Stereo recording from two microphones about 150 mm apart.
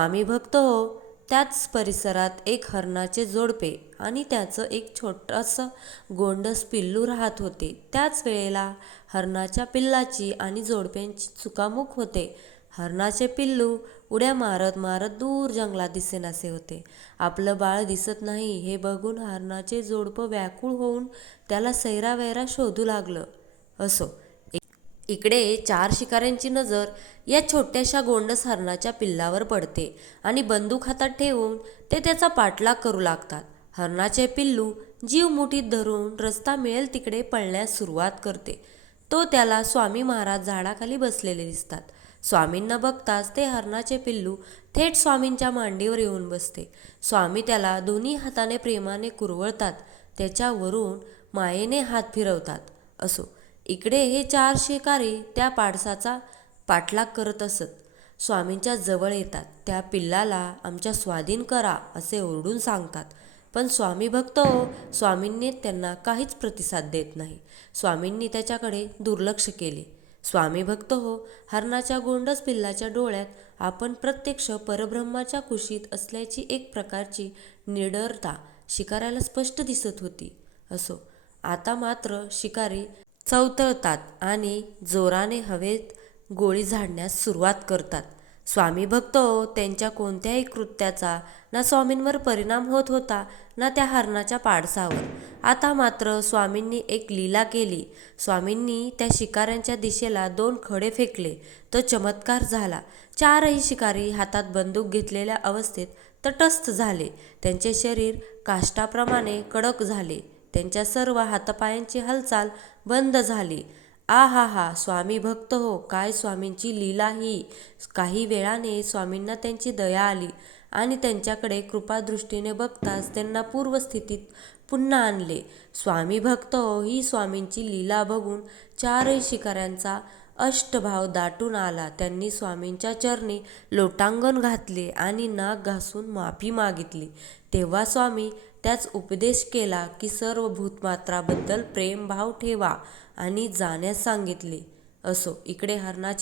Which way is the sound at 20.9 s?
40° right (ahead or behind).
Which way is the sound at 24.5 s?
50° right (ahead or behind).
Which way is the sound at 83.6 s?
60° right (ahead or behind).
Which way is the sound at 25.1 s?
65° right (ahead or behind).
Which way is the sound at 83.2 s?
60° right (ahead or behind).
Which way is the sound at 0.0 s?
50° right (ahead or behind).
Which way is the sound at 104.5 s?
45° right (ahead or behind).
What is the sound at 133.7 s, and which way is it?
A woman's voice, 50° right (ahead or behind).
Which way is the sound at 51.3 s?
55° right (ahead or behind).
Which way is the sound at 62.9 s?
55° right (ahead or behind).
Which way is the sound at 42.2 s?
55° right (ahead or behind).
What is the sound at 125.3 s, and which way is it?
A woman's voice, 35° right (ahead or behind).